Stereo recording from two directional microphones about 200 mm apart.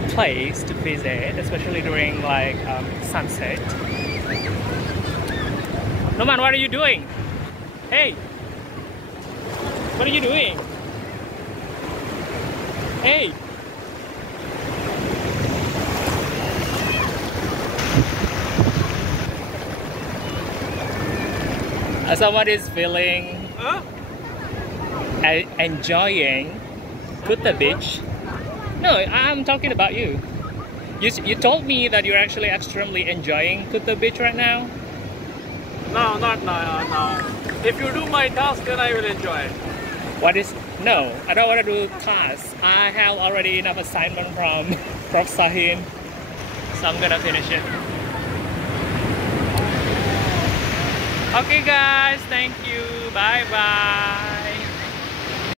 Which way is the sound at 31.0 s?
55° right (ahead or behind).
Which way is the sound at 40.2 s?
50° right (ahead or behind).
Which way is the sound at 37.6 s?
Centre (ahead or behind).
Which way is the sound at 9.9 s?
35° left (ahead or behind).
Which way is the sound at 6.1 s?
5° left (ahead or behind).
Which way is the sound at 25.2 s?
55° right (ahead or behind).